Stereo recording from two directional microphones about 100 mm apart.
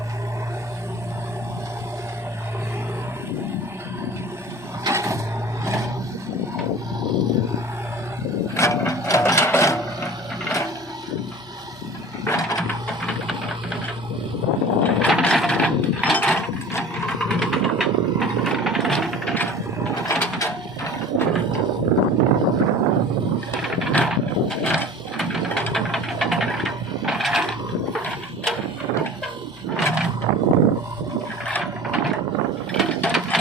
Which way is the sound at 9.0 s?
30° left (ahead or behind).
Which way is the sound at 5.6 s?
30° right (ahead or behind).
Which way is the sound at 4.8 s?
30° right (ahead or behind).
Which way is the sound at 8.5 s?
30° left (ahead or behind).